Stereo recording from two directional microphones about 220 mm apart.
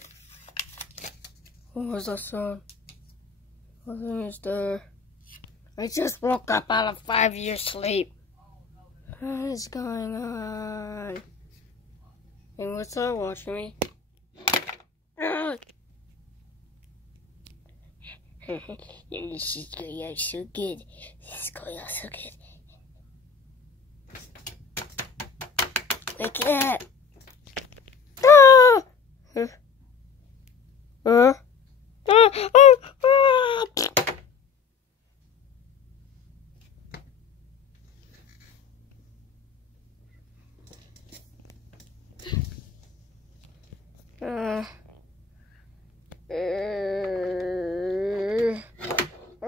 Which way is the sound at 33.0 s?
20° left (ahead or behind).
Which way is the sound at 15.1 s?
10° left (ahead or behind).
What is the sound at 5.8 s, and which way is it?
A woman's voice, 15° left (ahead or behind).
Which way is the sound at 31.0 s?
15° left (ahead or behind).